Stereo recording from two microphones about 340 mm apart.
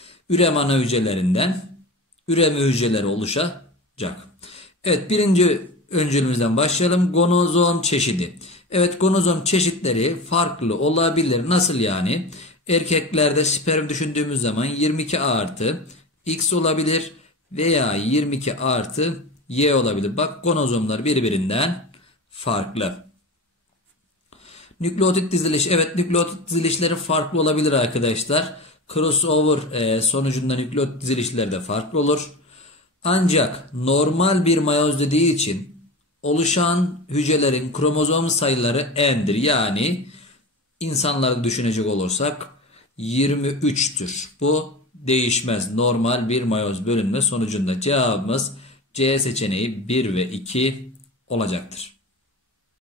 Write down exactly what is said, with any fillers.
ürem ana hücrelerinden üreme hücreleri oluşacak. Evet, birinci öncülümüzden başlayalım. Gonozom çeşidi. Evet, gonozom çeşitleri farklı olabilir. Nasıl yani? Erkeklerde sperm düşündüğümüz zaman yirmi iki artı X olabilir veya yirmi iki artı Y olabilir. Bak, gonozomlar birbirinden farklı. Nükleotit diziliş. Evet, nükleotit dizilişleri farklı olabilir arkadaşlar. Crossover sonucunda nükleotit dizilişleri de farklı olur. Ancak normal bir meyoz dediği için oluşan hücrelerin kromozom sayıları n'dir. Yani insanları düşünecek olursak yirmi üçtür. Bu değişmez. Normal bir meyoz bölünme sonucunda cevabımız C seçeneği bir ve iki olacaktır.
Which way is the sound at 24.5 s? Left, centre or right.
Centre.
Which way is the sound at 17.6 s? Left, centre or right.
Centre.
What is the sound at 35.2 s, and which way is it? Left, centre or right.
A man's voice, centre.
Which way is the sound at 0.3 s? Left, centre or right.
Centre.